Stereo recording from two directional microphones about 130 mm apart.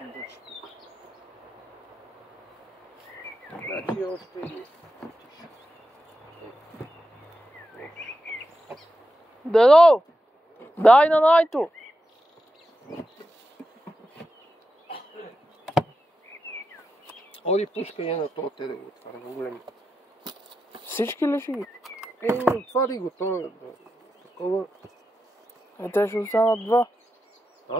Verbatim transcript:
Daqui eu peguei. Здоров! Дай на найту! Оди пускай я на това те да го отваря, на големи. Всички ли ще ги? Е, отвари го, това е такова. Е, те ще останат два.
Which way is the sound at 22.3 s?
15° right (ahead or behind).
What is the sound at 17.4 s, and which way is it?
Speech, 60° left (ahead or behind).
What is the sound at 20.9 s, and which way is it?
Speech, 20° left (ahead or behind).